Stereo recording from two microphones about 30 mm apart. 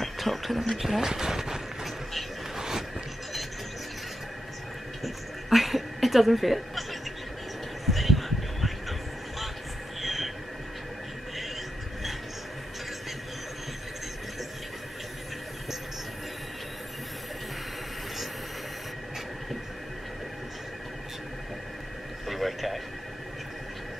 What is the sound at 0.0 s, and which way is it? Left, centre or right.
Speech, centre.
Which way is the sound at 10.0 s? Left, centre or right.
Centre.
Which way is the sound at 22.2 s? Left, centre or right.
Centre.